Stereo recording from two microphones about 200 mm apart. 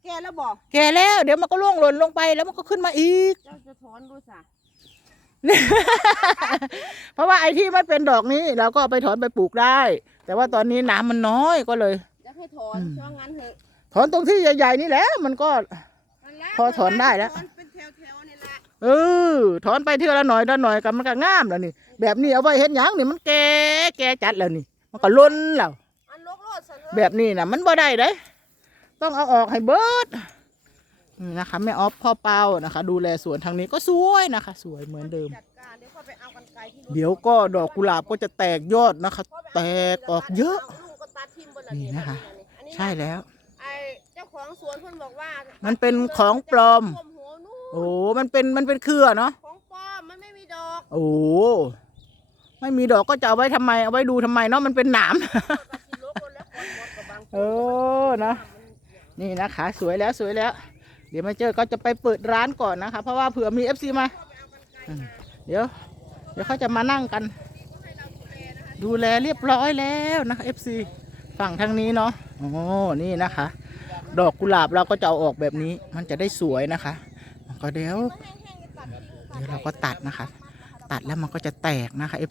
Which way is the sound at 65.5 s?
5° left (ahead or behind).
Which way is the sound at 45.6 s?
15° left (ahead or behind).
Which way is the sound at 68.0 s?
50° left (ahead or behind).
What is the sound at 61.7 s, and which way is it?
Speech, centre (ahead or behind).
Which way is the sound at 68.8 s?
5° left (ahead or behind).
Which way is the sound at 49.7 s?
5° left (ahead or behind).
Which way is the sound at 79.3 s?
Centre (ahead or behind).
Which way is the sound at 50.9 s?
15° left (ahead or behind).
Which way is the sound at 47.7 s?
15° left (ahead or behind).